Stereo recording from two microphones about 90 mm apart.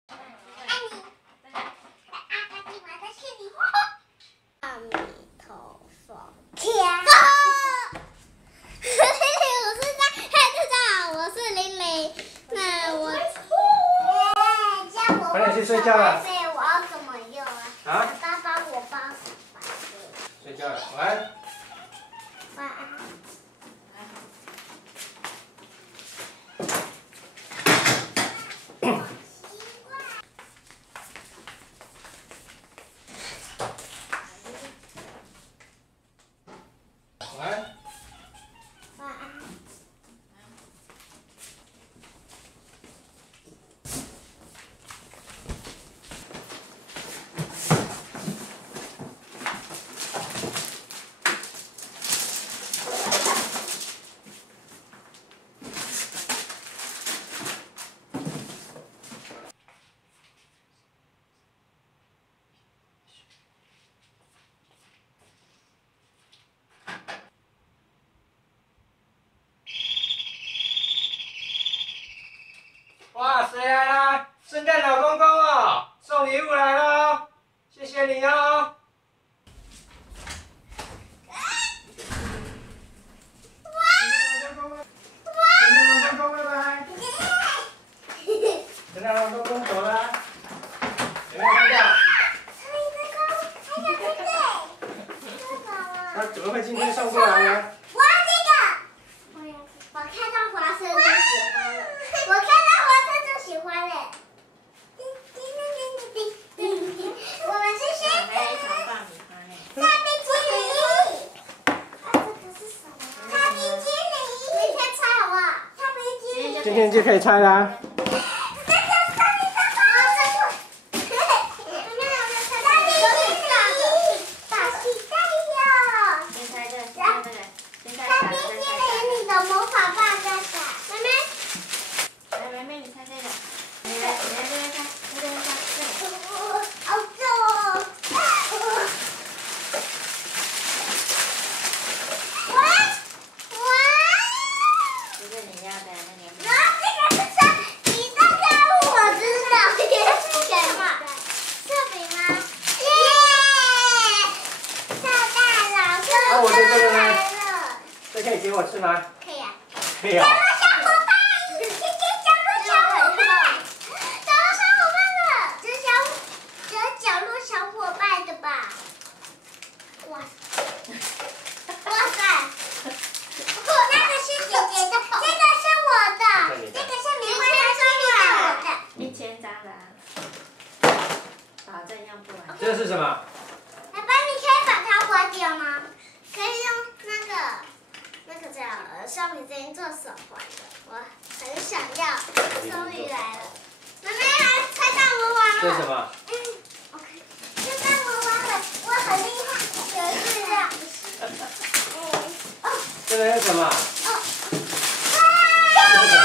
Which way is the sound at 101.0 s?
25° right (ahead or behind).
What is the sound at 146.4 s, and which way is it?
Children playing, 5° right (ahead or behind).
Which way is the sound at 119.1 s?
10° right (ahead or behind).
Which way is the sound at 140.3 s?
5° right (ahead or behind).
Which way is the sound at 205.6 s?
5° right (ahead or behind).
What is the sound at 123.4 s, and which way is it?
Children playing, 20° right (ahead or behind).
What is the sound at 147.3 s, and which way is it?
Hands, centre (ahead or behind).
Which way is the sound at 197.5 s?
Centre (ahead or behind).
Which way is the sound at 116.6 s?
35° left (ahead or behind).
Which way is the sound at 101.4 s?
25° right (ahead or behind).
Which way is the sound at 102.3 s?
15° right (ahead or behind).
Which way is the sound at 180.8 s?
5° left (ahead or behind).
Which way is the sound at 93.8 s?
15° right (ahead or behind).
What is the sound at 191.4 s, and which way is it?
A child's voice, 5° left (ahead or behind).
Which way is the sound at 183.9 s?
5° right (ahead or behind).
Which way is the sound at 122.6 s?
15° right (ahead or behind).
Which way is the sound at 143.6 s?
Centre (ahead or behind).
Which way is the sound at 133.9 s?
10° right (ahead or behind).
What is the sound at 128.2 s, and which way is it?
Children playing, 20° right (ahead or behind).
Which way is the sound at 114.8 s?
25° right (ahead or behind).